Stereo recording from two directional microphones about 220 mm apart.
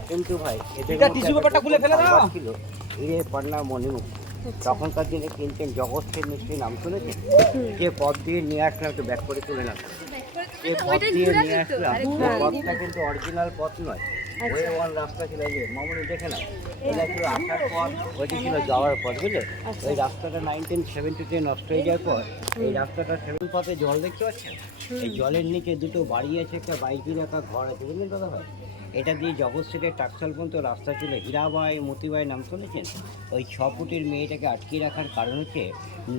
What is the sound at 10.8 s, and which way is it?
Speech, 50° right (ahead or behind).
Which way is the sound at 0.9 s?
15° left (ahead or behind).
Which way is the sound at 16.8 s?
30° left (ahead or behind).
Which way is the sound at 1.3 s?
25° left (ahead or behind).